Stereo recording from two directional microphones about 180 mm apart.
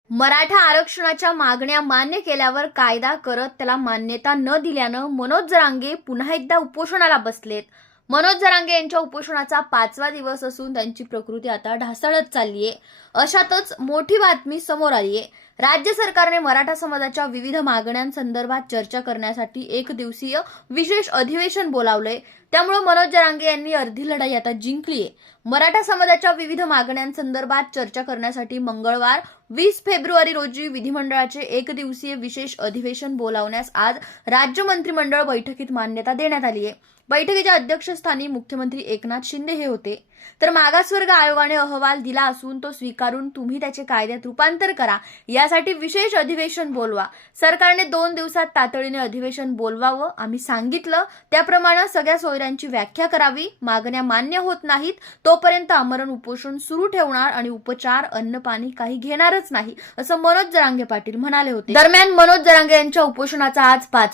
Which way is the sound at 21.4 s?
15° left (ahead or behind).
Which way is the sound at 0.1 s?
15° left (ahead or behind).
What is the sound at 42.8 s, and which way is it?
A woman's voice, 10° left (ahead or behind).